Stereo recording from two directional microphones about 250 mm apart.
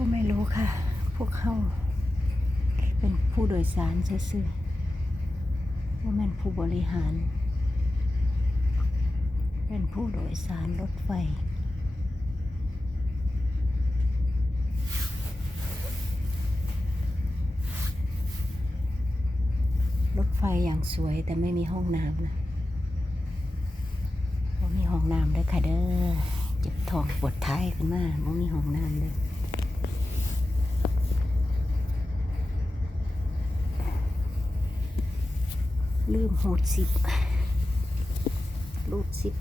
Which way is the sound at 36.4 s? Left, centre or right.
Centre.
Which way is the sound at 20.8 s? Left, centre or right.
Right.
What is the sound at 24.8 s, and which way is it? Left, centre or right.
Speech, centre.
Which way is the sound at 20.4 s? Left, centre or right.
Centre.